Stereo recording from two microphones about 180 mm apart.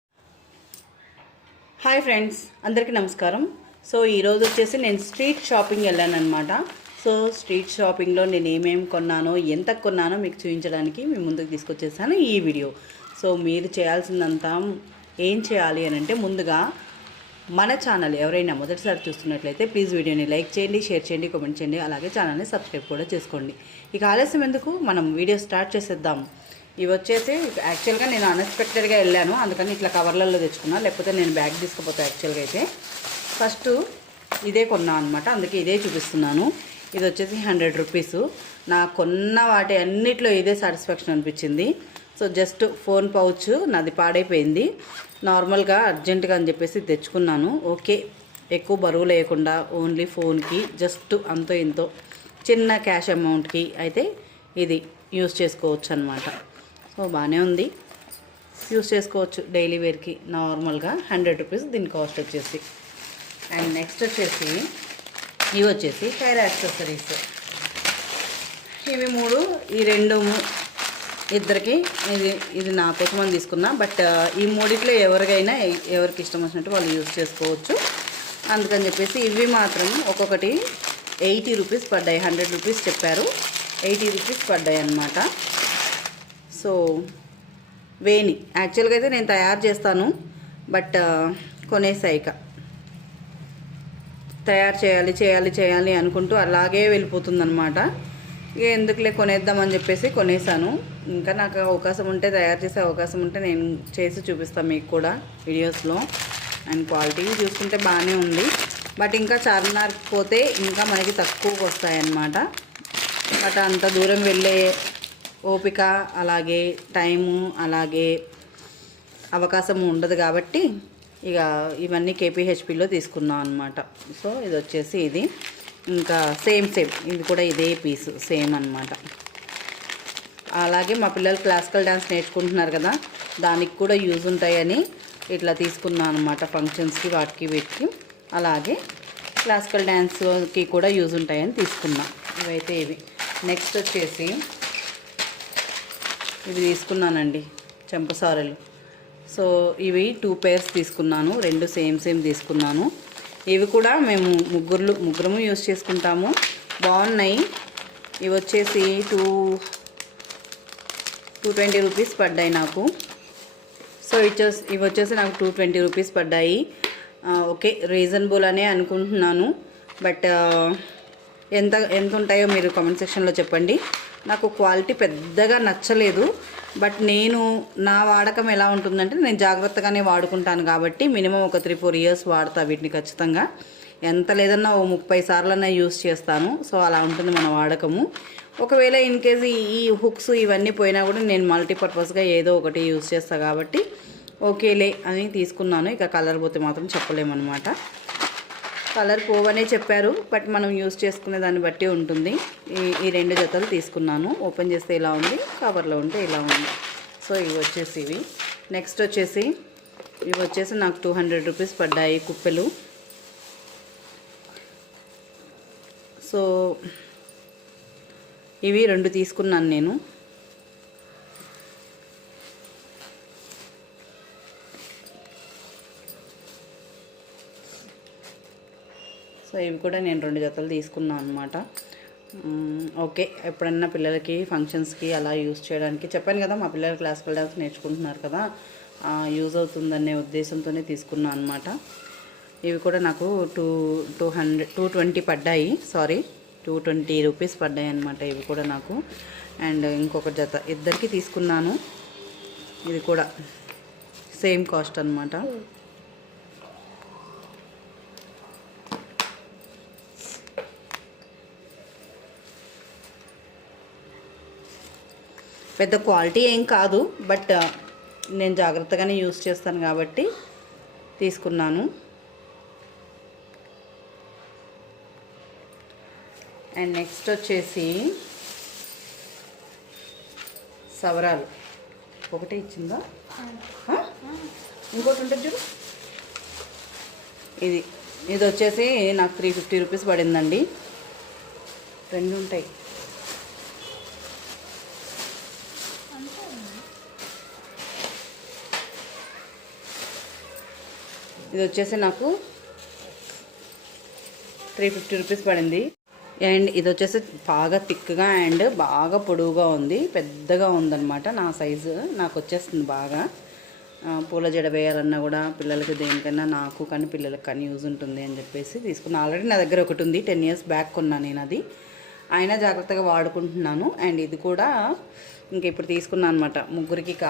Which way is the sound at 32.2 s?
60° left (ahead or behind).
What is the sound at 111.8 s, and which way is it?
Speech, 55° left (ahead or behind).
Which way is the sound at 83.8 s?
30° left (ahead or behind).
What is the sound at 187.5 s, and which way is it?
A woman's voice, 55° left (ahead or behind).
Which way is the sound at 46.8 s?
50° left (ahead or behind).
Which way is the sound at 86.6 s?
55° left (ahead or behind).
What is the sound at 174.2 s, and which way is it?
Speech, 55° left (ahead or behind).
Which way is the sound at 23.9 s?
45° left (ahead or behind).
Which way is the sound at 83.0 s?
60° left (ahead or behind).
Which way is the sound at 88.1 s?
55° left (ahead or behind).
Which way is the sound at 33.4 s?
60° left (ahead or behind).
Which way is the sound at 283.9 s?
65° left (ahead or behind).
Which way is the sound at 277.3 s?
60° left (ahead or behind).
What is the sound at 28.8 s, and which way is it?
Speech, 60° left (ahead or behind).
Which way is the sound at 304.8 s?
45° left (ahead or behind).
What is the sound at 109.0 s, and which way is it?
Speech, 55° left (ahead or behind).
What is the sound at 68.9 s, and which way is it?
Speech, 55° left (ahead or behind).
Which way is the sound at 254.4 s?
50° left (ahead or behind).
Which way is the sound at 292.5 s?
65° left (ahead or behind).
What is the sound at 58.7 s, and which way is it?
Speech, 50° left (ahead or behind).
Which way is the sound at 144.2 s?
60° left (ahead or behind).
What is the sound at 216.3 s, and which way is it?
Speech, 55° left (ahead or behind).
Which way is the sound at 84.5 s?
55° left (ahead or behind).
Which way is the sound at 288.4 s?
55° left (ahead or behind).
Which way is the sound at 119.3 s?
50° left (ahead or behind).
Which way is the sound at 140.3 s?
60° left (ahead or behind).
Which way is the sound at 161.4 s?
55° left (ahead or behind).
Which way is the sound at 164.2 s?
50° left (ahead or behind).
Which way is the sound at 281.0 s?
55° left (ahead or behind).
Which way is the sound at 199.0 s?
60° left (ahead or behind).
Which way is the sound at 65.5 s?
55° left (ahead or behind).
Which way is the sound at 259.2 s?
30° left (ahead or behind).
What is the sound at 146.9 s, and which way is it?
Speech, 45° left (ahead or behind).